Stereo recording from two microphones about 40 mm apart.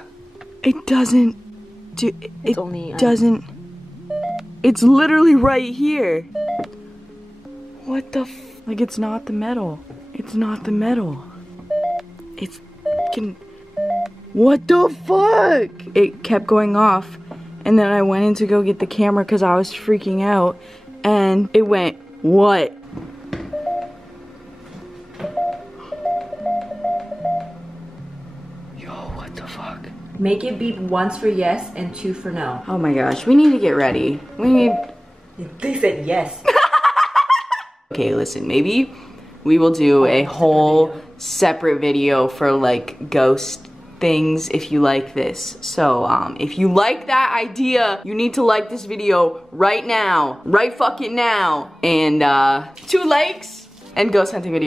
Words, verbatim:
It doesn't do it it's only, uh, doesn't it's literally right here. What the f like it's not the metal. It's not the metal. It's can what the fuck? It kept going off and then I went in to go get the camera because I was freaking out and it went what? Make it beep once for yes and two for no. Oh my gosh, we need to get ready. We need... They said yes. Okay, listen, maybe we will do a whole separate video for like ghost things if you like this. So, um, if you like that idea, you need to like this video right now. Right fucking now. And, uh, two likes and ghost hunting video.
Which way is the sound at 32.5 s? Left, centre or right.
Centre.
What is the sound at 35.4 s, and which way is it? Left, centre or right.
A woman's voice, right.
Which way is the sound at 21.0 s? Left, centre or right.
Centre.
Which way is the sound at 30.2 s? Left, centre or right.
Right.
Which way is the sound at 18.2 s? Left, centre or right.
Centre.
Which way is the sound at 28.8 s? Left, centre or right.
Centre.